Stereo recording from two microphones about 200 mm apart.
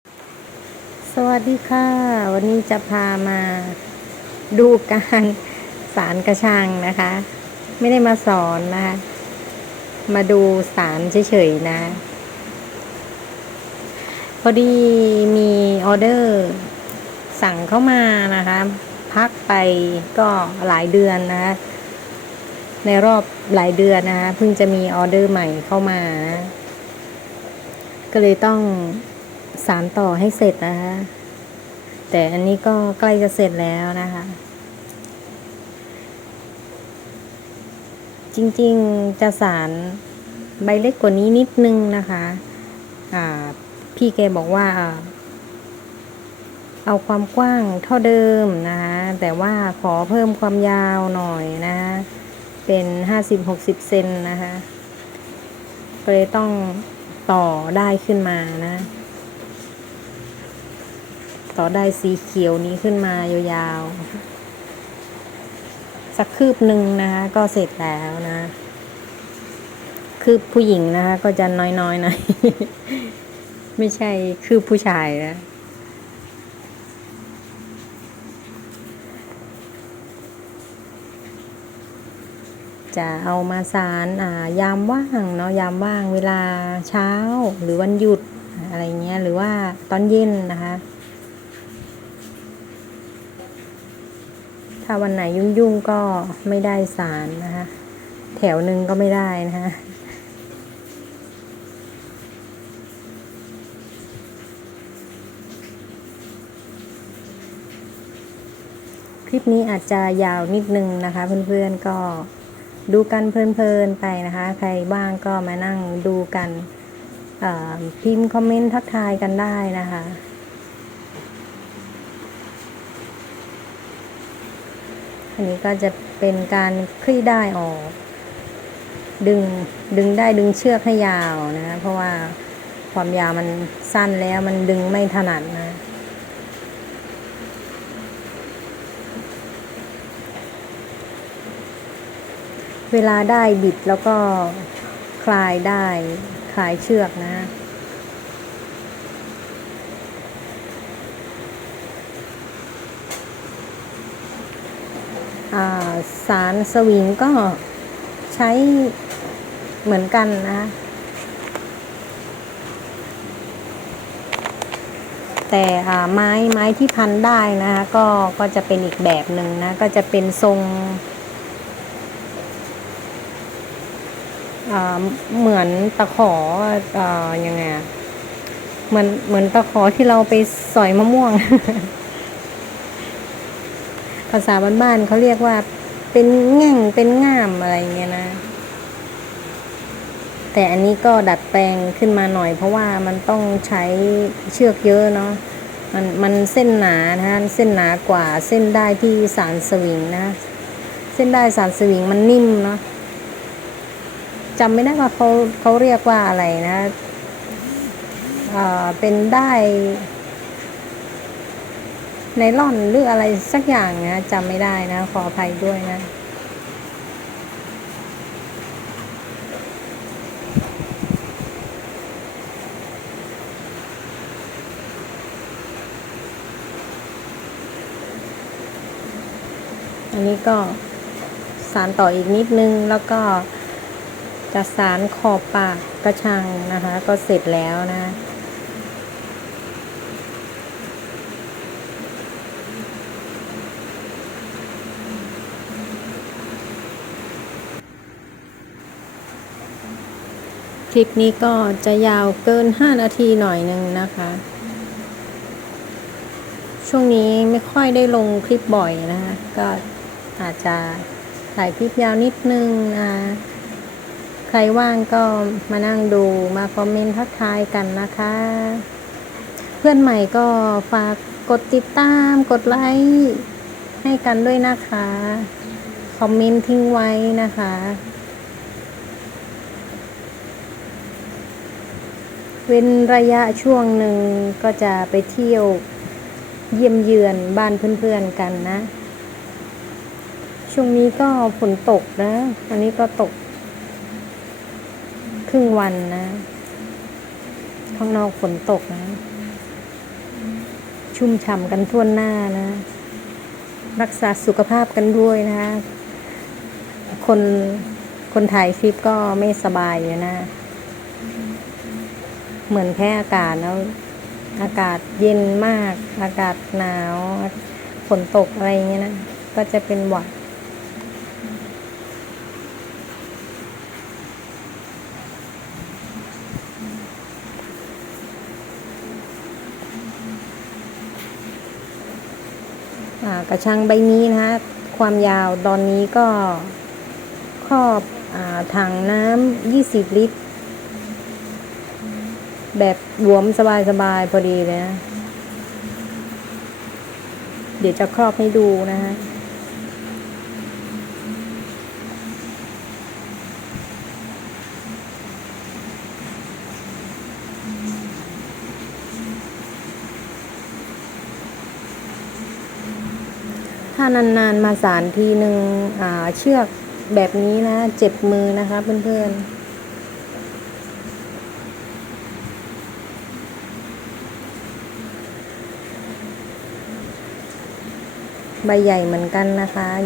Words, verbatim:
สวัสดีค่ะวันนี้จะพามาดูการสารกระชังนะคะไม่ได้มาสอนนะคะมาดูสารเฉยๆนะพอดีมีออเดอร์สั่งเข้ามานะคะพักไปก็หลายเดือนนะคะในรอบหลายเดือนนะคะเพิ่งจะมีออเดอร์ใหม่เข้ามานะก็เลยต้องสารต่อให้เสร็จนะคะแต่อันนี้ก็ใกล้จะเสร็จแล้วนะคะจริงๆจะสารใบเล็กกว่านี้นิดนึงนะคะอ่าพี่แกบอกว่าเอาความกว้างเท่าเดิมนะคะแต่ว่าขอเพิ่มความยาวหน่อยนะเป็นห้าสิบหกสิบเซนนะคะก็เลยต้องต่อได้ขึ้นมานะต่อได้สีเขียวนี้ขึ้นมายาวๆสักคืบหนึ่งนะคะก็เสร็จแล้วนะคืบผู้หญิงนะคะก็จะน้อยๆหน่อย ไม่ใช่คืบผู้ชายนะจะเอามาสารอ่ายามว่างเนาะยามว่างเวลาเช้าหรือวันหยุดอะไรเงี้ยหรือว่าตอนเย็นนะคะถ้าวันไหนยุ่งๆก็ไม่ได้สารนะคะแถวหนึ่งก็ไม่ได้นะคะคลิปนี้อาจจะยาวนิดนึงนะคะเพื่อนๆก็ดูกันเพลินๆไปนะคะใครบ้างก็มานั่งดูกันพิมพ์คอมเมนต์ทักทายกันได้นะคะอันนี้ก็จะเป็นการคลี่ได้ออกดึงดึงได้ดึงเชือกให้ยาวนะเพราะว่าความยาวมันสั้นแล้วมันดึงไม่ถนัดนะเวลาได้บิดแล้วก็คลายได้คลายเชือกนะอ่าสารสวิงก็ใช้เหมือนกันนะแต่อ่าไม้ไม้ที่พันได้นะคะก็ก็จะเป็นอีกแบบหนึ่งนะก็จะเป็นทรงเหมือนตะขออ่ายังไงเหมือนเหมือนตะขอที่เราไปสอยมะม่วง ภาษาบ้านๆเขาเรียกว่าเป็นแง่งเป็นง่ามอะไรเงี้ยนะแต่อันนี้ก็ดัดแปลงขึ้นมาหน่อยเพราะว่ามันต้องใช้เชือกเยอะเนาะมันมันเส้นหนานะฮะเส้นหนากว่าเส้นได้ที่สารสวิงนะเส้นได้สารสวิงมันนิ่มเนาะ จำไม่ได้ว่าเขาเขาเรียกว่าอะไรนะเอ่อเป็นได้ไนล่อนหรืออะไรสักอย่างนะจำไม่ได้นะขออภัยด้วยนะอันนี้ก็สานต่ออีกนิดนึงแล้วก็จะสานขอบปากกระชังนะคะก็เสร็จแล้วนะคลิปนี้ก็จะยาวเกินห้านาทีหน่อยนึงนะคะช่วงนี้ไม่ค่อยได้ลงคลิปบ่อยนะคะก็อาจจะถ่ายคลิปยาวนิดนึงนะใครว่างก็มานั่งดูมาคอมเมนต์ทักทายกันนะคะเพื่อนใหม่ก็ฝากกดติดตามกดไลค์ให้กันด้วยนะคะคอมเมนต์ทิ้งไว้นะคะเว้นระยะช่วงหนึ่งก็จะไปเที่ยวเยี่ยมเยือนบ้านเพื่อนๆกันนะช่วงนี้ก็ฝนตกนะอันนี้ก็ตกครึ่งวันนะข้างนอกฝนตกนะชุ่มฉ่ำกันทั่วหน้านะรักษาสุขภาพกันด้วยนะคนคนถ่ายคลิปก็ไม่สบายอยู่นะเหมือนแพ้อากาศแล้วอากาศเย็นมากอากาศหนาวฝนตกอะไรอย่างเงี้ยนะก็จะเป็นหวัดกระชังใบนี้นะคะความยาวตอนนี้ก็ครอบถังน้ำยี่สิบลิตรแบบรวมสบายๆพอดีเลยนะเดี๋ยวจะครอบให้ดูนะฮะถ้านานๆมาสานทีหนึ่งเชือกแบบนี้นะเจ็บมือนะคะเพื่อนๆใบใหญ่เหมือนกันนะคะ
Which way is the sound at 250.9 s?
25° left (ahead or behind).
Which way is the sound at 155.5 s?
20° left (ahead or behind).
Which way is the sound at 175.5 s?
10° left (ahead or behind).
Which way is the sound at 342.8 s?
15° left (ahead or behind).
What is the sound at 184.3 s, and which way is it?
Speech, 25° left (ahead or behind).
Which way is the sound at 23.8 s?
15° left (ahead or behind).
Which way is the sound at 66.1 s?
25° left (ahead or behind).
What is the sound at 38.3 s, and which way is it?
A woman's voice, 15° left (ahead or behind).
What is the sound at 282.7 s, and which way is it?
Speech, 10° left (ahead or behind).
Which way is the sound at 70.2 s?
25° left (ahead or behind).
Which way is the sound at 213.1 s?
15° left (ahead or behind).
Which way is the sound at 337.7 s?
10° left (ahead or behind).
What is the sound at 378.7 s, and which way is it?
Speech, 15° left (ahead or behind).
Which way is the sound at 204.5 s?
20° left (ahead or behind).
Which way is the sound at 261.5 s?
15° left (ahead or behind).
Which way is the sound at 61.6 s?
30° left (ahead or behind).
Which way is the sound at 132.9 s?
15° left (ahead or behind).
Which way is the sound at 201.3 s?
20° left (ahead or behind).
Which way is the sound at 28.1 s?
15° left (ahead or behind).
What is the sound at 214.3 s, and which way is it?
Speech, 15° left (ahead or behind).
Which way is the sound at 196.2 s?
25° left (ahead or behind).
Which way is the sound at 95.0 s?
15° left (ahead or behind).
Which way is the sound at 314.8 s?
10° left (ahead or behind).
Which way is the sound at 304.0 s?
10° left (ahead or behind).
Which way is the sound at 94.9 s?
15° left (ahead or behind).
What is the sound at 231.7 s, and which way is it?
A woman's voice, 20° left (ahead or behind).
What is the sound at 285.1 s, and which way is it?
Speech, 10° left (ahead or behind).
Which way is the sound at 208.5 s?
15° left (ahead or behind).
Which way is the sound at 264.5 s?
15° left (ahead or behind).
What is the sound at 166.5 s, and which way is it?
Speech, 20° left (ahead or behind).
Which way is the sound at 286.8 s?
10° left (ahead or behind).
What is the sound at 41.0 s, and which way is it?
Speech, 20° left (ahead or behind).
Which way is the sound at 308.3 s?
10° left (ahead or behind).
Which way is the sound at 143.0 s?
15° left (ahead or behind).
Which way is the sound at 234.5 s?
20° left (ahead or behind).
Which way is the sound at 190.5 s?
15° left (ahead or behind).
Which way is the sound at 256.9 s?
20° left (ahead or behind).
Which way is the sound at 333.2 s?
20° left (ahead or behind).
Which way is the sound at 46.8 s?
20° left (ahead or behind).